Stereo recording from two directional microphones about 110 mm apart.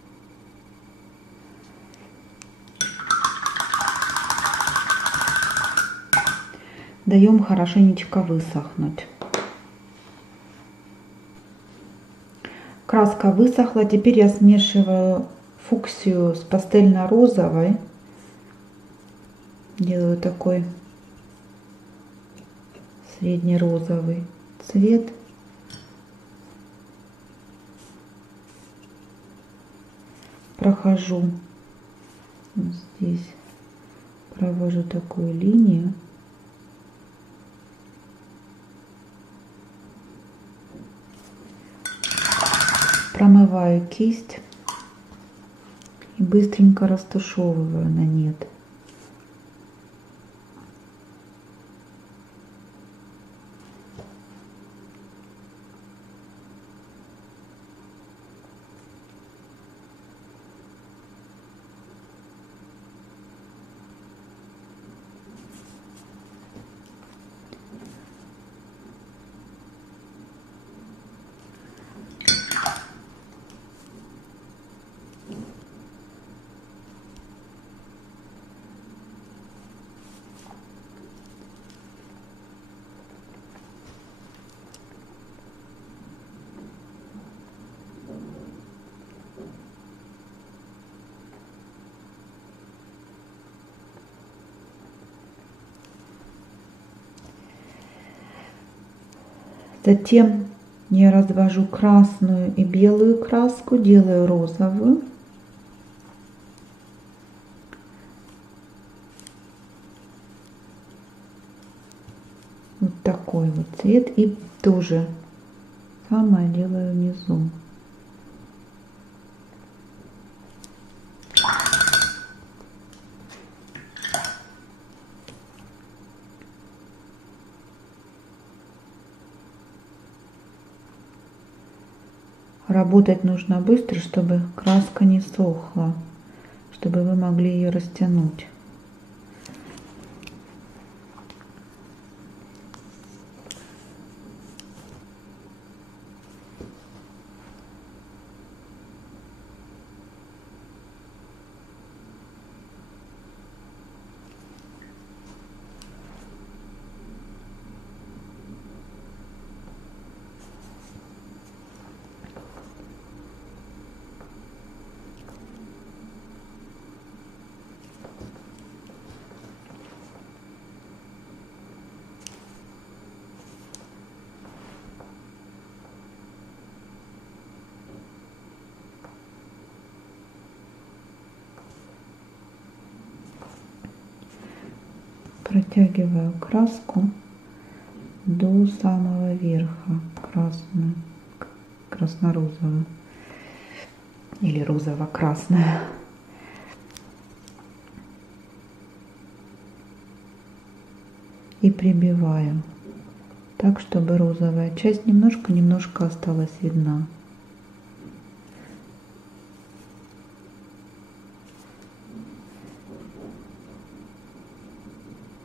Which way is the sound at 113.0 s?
15° right (ahead or behind).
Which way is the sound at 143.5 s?
20° left (ahead or behind).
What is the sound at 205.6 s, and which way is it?
Speech, 25° right (ahead or behind).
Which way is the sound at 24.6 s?
5° right (ahead or behind).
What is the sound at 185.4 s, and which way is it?
Whispering, 15° right (ahead or behind).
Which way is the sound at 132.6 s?
5° right (ahead or behind).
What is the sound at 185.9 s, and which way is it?
Speech, 20° right (ahead or behind).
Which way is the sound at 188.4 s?
20° right (ahead or behind).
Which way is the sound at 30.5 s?
15° right (ahead or behind).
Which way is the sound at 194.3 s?
Centre (ahead or behind).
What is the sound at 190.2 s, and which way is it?
Music, 20° right (ahead or behind).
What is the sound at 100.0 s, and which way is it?
Speech, 20° right (ahead or behind).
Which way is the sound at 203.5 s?
10° right (ahead or behind).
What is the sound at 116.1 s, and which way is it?
Speech, 15° right (ahead or behind).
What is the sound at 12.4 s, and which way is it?
Speech, 5° right (ahead or behind).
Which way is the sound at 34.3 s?
20° right (ahead or behind).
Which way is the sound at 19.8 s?
25° right (ahead or behind).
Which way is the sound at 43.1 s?
Centre (ahead or behind).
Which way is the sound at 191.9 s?
20° right (ahead or behind).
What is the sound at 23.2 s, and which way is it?
Speech, 10° right (ahead or behind).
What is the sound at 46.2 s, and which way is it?
Speech, 25° right (ahead or behind).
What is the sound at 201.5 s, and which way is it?
A woman's voice, 10° right (ahead or behind).